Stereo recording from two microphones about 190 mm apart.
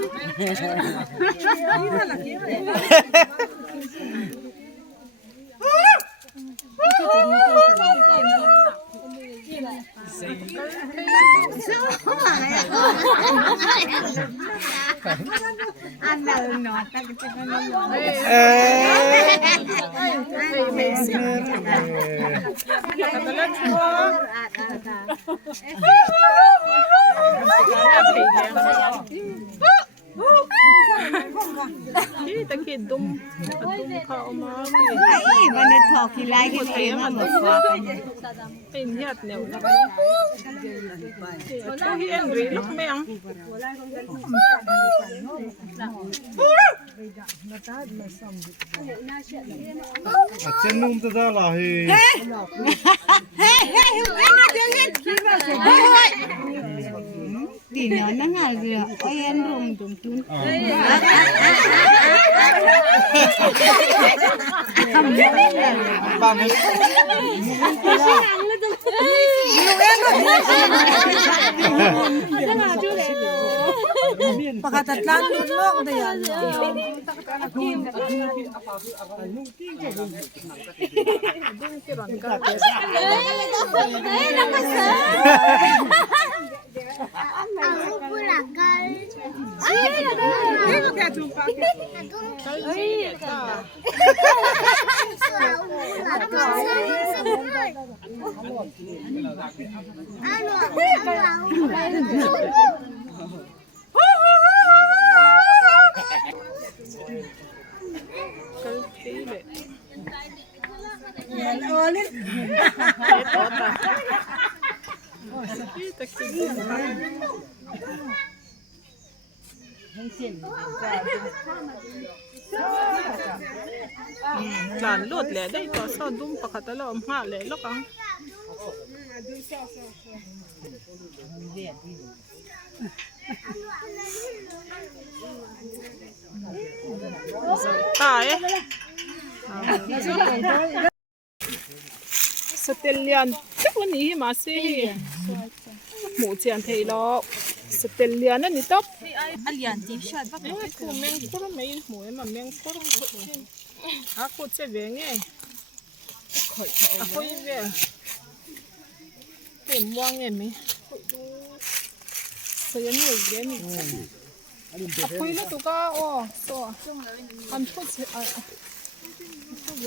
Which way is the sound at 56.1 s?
55° right (ahead or behind).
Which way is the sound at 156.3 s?
40° left (ahead or behind).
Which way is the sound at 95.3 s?
55° left (ahead or behind).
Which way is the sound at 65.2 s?
45° right (ahead or behind).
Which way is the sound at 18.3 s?
15° right (ahead or behind).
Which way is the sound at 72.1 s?
30° right (ahead or behind).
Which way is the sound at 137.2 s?
50° right (ahead or behind).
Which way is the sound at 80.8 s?
35° right (ahead or behind).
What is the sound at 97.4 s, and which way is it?
Children playing, 50° left (ahead or behind).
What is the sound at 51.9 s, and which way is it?
Speech, 45° left (ahead or behind).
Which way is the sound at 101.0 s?
55° left (ahead or behind).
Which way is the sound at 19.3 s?
60° left (ahead or behind).